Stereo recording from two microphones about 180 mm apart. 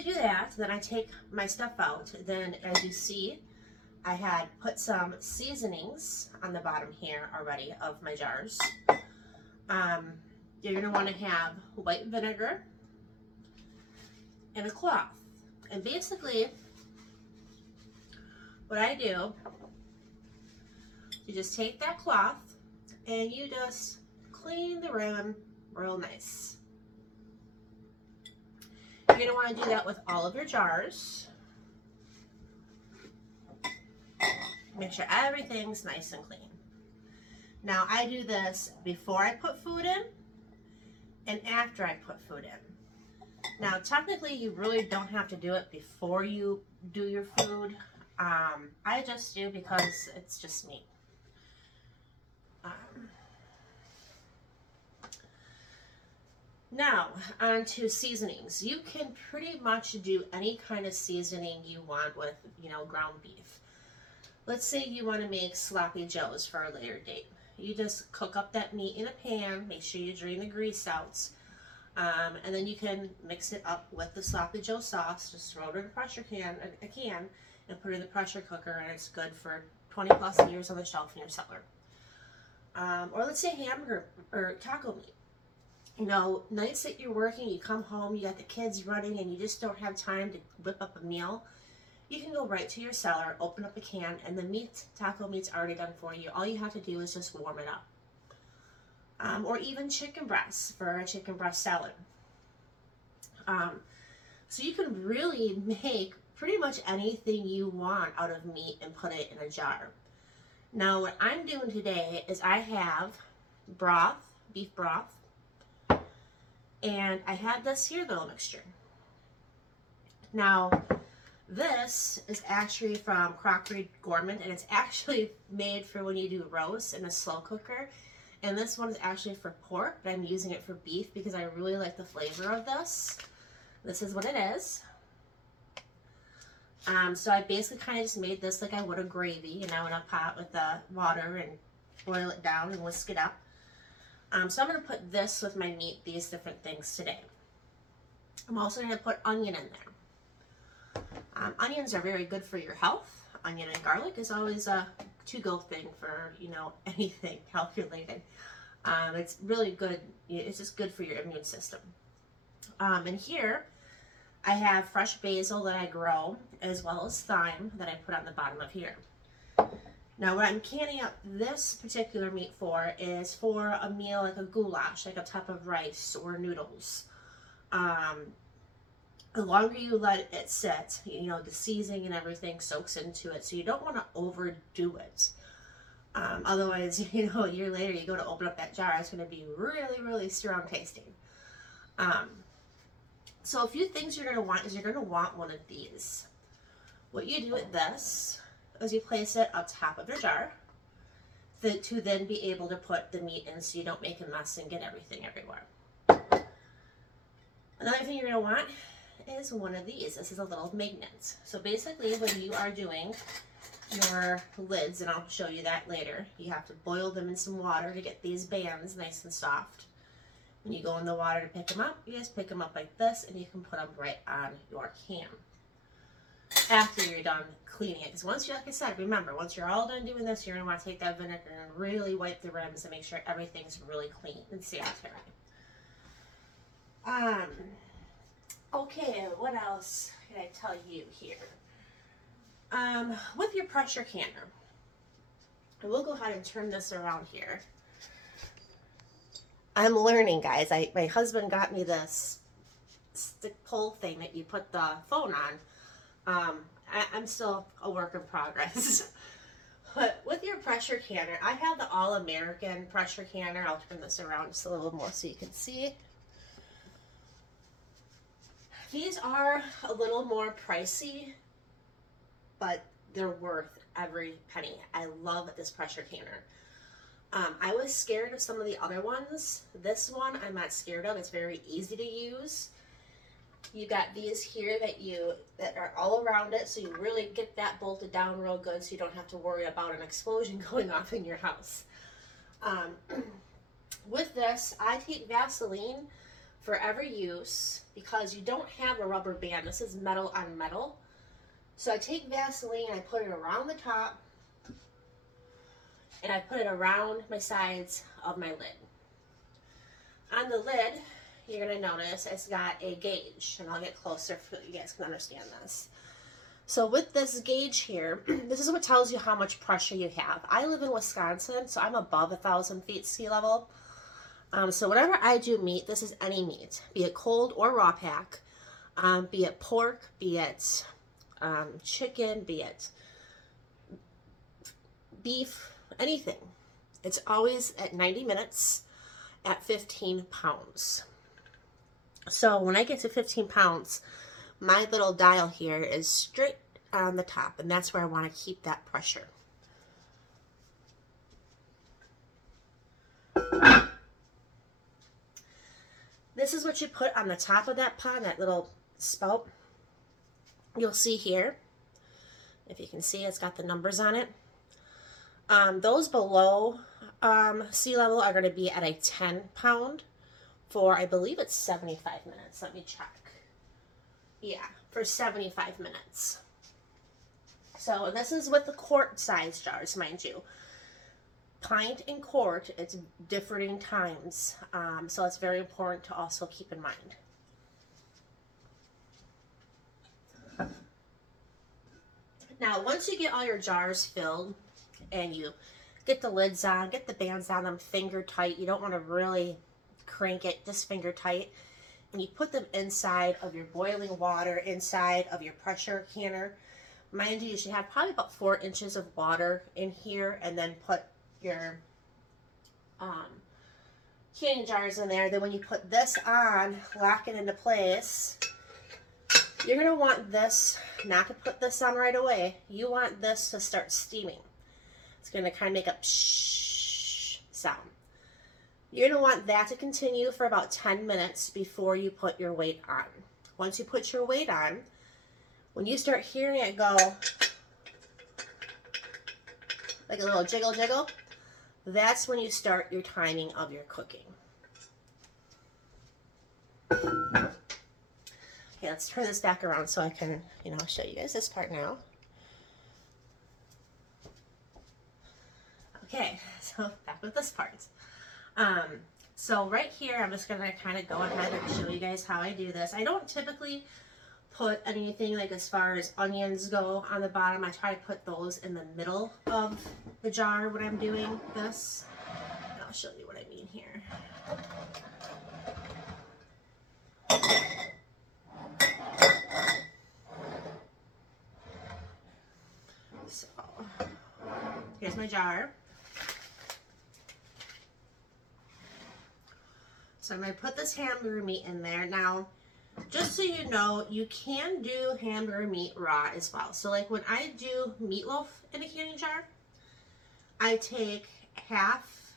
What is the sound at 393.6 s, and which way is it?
Speech, 10° left (ahead or behind).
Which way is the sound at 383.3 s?
15° left (ahead or behind).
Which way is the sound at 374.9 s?
10° left (ahead or behind).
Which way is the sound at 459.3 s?
10° left (ahead or behind).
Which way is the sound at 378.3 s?
20° left (ahead or behind).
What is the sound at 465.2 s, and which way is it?
Speech, 10° left (ahead or behind).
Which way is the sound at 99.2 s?
10° left (ahead or behind).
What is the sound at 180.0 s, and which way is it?
A woman's voice, 10° left (ahead or behind).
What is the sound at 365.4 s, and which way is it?
Speech, 25° left (ahead or behind).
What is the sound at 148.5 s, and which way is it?
A woman's voice, 15° left (ahead or behind).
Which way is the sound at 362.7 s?
25° left (ahead or behind).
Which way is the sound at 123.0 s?
15° left (ahead or behind).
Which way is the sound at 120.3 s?
10° left (ahead or behind).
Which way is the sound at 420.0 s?
20° left (ahead or behind).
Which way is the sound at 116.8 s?
10° left (ahead or behind).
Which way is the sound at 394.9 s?
15° left (ahead or behind).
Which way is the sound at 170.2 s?
10° left (ahead or behind).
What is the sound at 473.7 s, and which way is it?
Music, 10° left (ahead or behind).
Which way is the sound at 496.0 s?
10° left (ahead or behind).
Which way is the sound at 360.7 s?
25° left (ahead or behind).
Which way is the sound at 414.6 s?
15° left (ahead or behind).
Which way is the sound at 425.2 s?
20° left (ahead or behind).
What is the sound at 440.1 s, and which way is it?
Speech, 20° left (ahead or behind).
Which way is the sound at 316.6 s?
20° left (ahead or behind).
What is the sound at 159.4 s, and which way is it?
A woman's voice, 10° left (ahead or behind).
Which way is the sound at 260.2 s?
10° left (ahead or behind).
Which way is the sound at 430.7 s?
20° left (ahead or behind).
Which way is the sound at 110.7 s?
10° left (ahead or behind).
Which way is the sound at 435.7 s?
20° left (ahead or behind).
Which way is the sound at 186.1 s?
15° left (ahead or behind).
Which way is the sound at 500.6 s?
10° left (ahead or behind).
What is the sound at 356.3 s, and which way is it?
Speech, 15° left (ahead or behind).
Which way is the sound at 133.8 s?
15° left (ahead or behind).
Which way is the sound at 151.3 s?
10° left (ahead or behind).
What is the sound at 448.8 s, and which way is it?
Speech, 20° left (ahead or behind).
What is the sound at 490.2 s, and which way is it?
A woman's voice, 10° left (ahead or behind).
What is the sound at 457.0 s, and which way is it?
Speech, 15° left (ahead or behind).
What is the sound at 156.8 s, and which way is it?
A woman's voice, 10° left (ahead or behind).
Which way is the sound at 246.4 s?
15° left (ahead or behind).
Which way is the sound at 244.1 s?
10° left (ahead or behind).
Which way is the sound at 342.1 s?
10° left (ahead or behind).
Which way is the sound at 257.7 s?
15° left (ahead or behind).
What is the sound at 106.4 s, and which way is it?
A woman's voice, 10° left (ahead or behind).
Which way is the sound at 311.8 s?
10° left (ahead or behind).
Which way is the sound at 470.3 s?
10° left (ahead or behind).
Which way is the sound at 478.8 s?
10° right (ahead or behind).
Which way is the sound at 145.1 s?
10° left (ahead or behind).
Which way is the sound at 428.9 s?
20° left (ahead or behind).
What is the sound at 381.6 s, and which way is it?
A woman's voice, 15° left (ahead or behind).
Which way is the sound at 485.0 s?
15° left (ahead or behind).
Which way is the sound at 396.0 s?
15° left (ahead or behind).